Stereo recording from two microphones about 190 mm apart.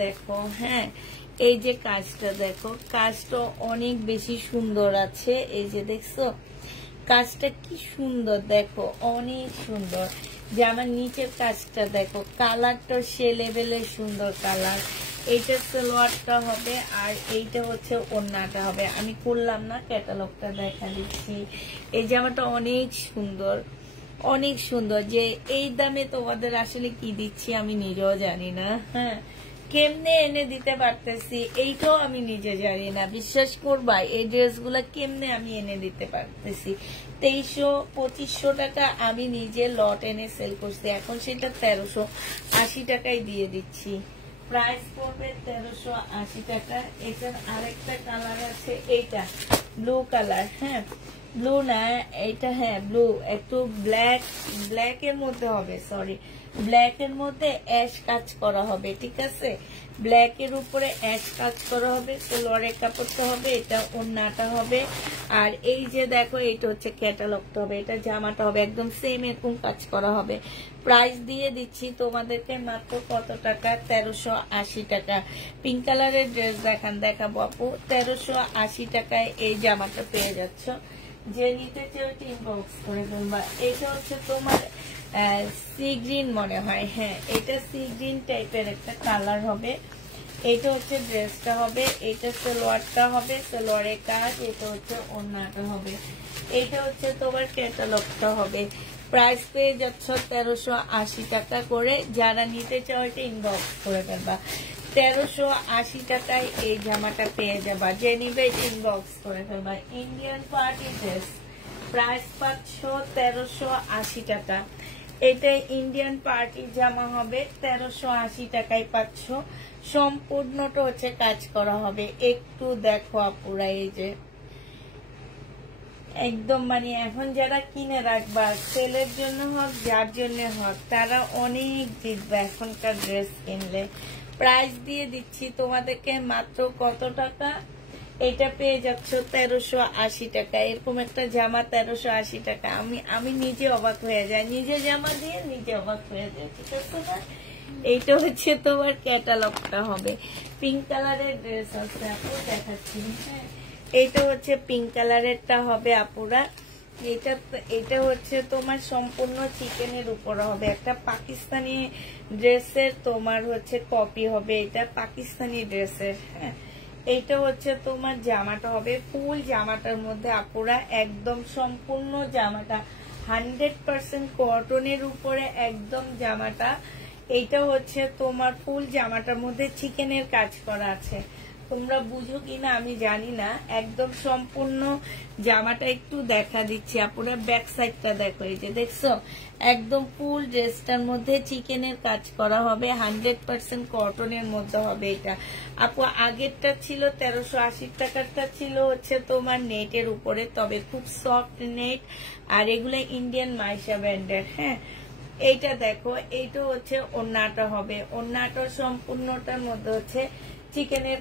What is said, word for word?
দেখো হ্যাঁ এই যে কাজটা দেখো, কাজটা অনেক বেশি সুন্দর আছে। এই যে দেখছো কাজটা কি সুন্দর, দেখো অনেক সুন্দর। জামার নিচের কাজটা দেখো, কালারটা সে লেভেলের সুন্দর কালার। এইটা সালোয়ারটা হবে আর এইটা হচ্ছে ওড়নাটা হবে। আমি করলাম না, ক্যাটালগটা দেখা দিচ্ছি। এই জামাটা অনেক সুন্দর, অনেক সুন্দর। যে এই দামে তো ওদের আসলে কি দিচ্ছি আমি নিজেও জানি না, হ্যাঁ কেমনে এনে দিতে পারতেছি এইটাও আমি নিজে জানি না। বিশ্বাস করবা এই ড্রেসগুলো কেমনে আমি এনে দিতে পারতেছি। তেইশশো পঁচিশশো টাকা আমি নিজে লট এনে সেল করছি, এখন সেটা তেরোশো আশি টাকায় দিয়ে দিচ্ছি। প্রাইস পড়বে তেরোশো আশি টাকা। এটার আরেকটা কালার আছে, এইটা ব্লু কালার, হ্যাঁ ব্লু না এইটা, হ্যাঁ ব্লু, একটু ব্ল্যাক, ব্ল্যাক এর মধ্যে হবে, সরি ব্ল্যাক এর মধ্যে অ্যাশ কাজ করা হবে, ঠিক আছে ব্ল্যাক এর উপরে অ্যাশ কাজ করা হবে। সালোয়ারের কাপড়টা হবে, এটা ওড়নাটা হবে। আর এই যে দেখো এটা হচ্ছে ক্যাটালগটা হবে, এটা জামাটা হবে, একদম সেম এরকম কাজ করা হবে। প্রাইস দিয়ে দিচ্ছি তোমাদেরকে মাত্র কত টাকা, তেরোশো আশি টাকা। পিঙ্ক কালারের ড্রেস দেখান, দেখাবো আপু। তেরোশো আশি টাকায় এই জামাটা পেয়ে যাচ্ছ। যে নিতে চাও ইনবক্স করে ফেলবা। এটা হচ্ছে তোমার সি গ্রিন মনে হয়, হ্যাঁ এটা সি গ্রিন টাইপের একটা কালার হবে। এটা হচ্ছে ড্রেসটা হবে, এটা সালোয়ারটা হবে, সালোয়ারের কাজ, এটা হচ্ছে ওড়নাটা হবে। এটা হচ্ছে তোমার ক্যাটালগটা হবে। প্রাইস পেয়ে যাচ্ছ তেরোশো আশি টাকা করে। যারা নিতে চাও এটা ইনবক্স করে ফেলবা। তেরোশো আশি টাকায় এই জামাটা পেয়ে যাবা। যে নিবে ইনবক্স করে ফেলবা। ইন্ডিয়ান পার্টি ড্রেস, প্রাইস পাচ্ছ তেরোশো আশি টাকা। এটা ইন্ডিয়ান পার্টি জামা হবে, তেরোশো আশি টাকায় পাচ্ছ। সম্পূর্ণটা হচ্ছে কাজ করা হবে। একটু দেখো আপুরা, এই যে একদম মানে এখন যারা কিনে রাখবা সেলের জন্য হোক যার জন্য হোক তারা অনেক জিতবে এখনকার ড্রেস কিনলে। প্রাইস দিয়ে দিচ্ছি তোমাদেরকে মাত্র কত টাকা, এটা পেয়ে যাচ্ছ তেরোশো আশি টাকা। এরকম একটা জামা তেরোশো আশি টাকা, আমি আমি নিজে অবাক হয়ে যাই, নিজে জামা দিয়ে নিজে অবাক হয়ে যায়, ঠিক আছে না। এইটা হচ্ছে তোমার ক্যাটালগটা হবে। পিঙ্ক কালারের ড্রেস আছে আপু, দেখাচ্ছি, হ্যাঁ এইটা হচ্ছে পিঙ্ক কালারেরটা হবে আপুরা। এটা এটা হচ্ছে তোমার সম্পূর্ণ চিকেনের উপর হবে, একটা পাকিস্তানি ড্রেসের তোমার হচ্ছে কপি হবে, এটা পাকিস্তানি ড্রেসের, হ্যাঁ এইটা হচ্ছে তোমার জামাটা হবে। ফুল জামাটার মধ্যে আপুরা একদম সম্পূর্ণ জামাটা হান্ড্রেড পার্সেন্ট কটনের উপরে একদম জামাটা। এইটা হচ্ছে তোমার ফুল জামাটার মধ্যে চিকেনের কাজ করা আছে। তোমরা বুঝো কিনা আমি জানি না, একদম সম্পূর্ণ জামাটা একটু দেখা দিচ্ছি আপুরা। ব্যাক সাইডটা দেখো, এই যে দেখছো একদম ফুল ড্রেসটার মধ্যে চিকেনের কাজ করা হবে, হান্ড্রেড পার্সেন্ট কটনের মধ্যে হবে এটা আপু। আগেরটা ছিল তেরোশো আশি টাকারটা ছিল হচ্ছে তোমার নেটের উপরে, তবে খুব সফট নেট, আর এগুলো ইন্ডিয়ান মাইশা ব্র্যান্ডের, হ্যাঁ এইটা দেখো এইটা হচ্ছে ওড়নাটা হবে। ওড়নাটা সম্পূর্ণটার মধ্যে হচ্ছে চিকেনের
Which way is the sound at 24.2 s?
30° left (ahead or behind).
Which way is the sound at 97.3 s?
40° left (ahead or behind).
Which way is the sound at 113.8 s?
40° left (ahead or behind).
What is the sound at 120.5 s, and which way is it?
Speech, 40° left (ahead or behind).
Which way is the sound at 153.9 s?
40° left (ahead or behind).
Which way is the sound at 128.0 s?
35° left (ahead or behind).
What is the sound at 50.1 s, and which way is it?
A woman's voice, 40° left (ahead or behind).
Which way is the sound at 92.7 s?
35° left (ahead or behind).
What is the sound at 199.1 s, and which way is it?
A woman's voice, 35° left (ahead or behind).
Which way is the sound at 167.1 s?
40° left (ahead or behind).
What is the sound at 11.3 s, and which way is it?
A woman's voice, 35° left (ahead or behind).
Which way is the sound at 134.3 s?
45° left (ahead or behind).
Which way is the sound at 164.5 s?
40° left (ahead or behind).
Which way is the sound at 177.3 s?
40° left (ahead or behind).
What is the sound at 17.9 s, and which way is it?
A woman's voice, 35° left (ahead or behind).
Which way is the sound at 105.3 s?
40° left (ahead or behind).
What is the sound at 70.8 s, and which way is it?
A woman's voice, 30° left (ahead or behind).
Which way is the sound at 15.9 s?
35° left (ahead or behind).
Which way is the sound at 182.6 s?
45° left (ahead or behind).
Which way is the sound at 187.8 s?
35° left (ahead or behind).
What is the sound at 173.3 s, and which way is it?
A woman's voice, 40° left (ahead or behind).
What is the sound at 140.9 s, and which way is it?
A woman's voice, 40° left (ahead or behind).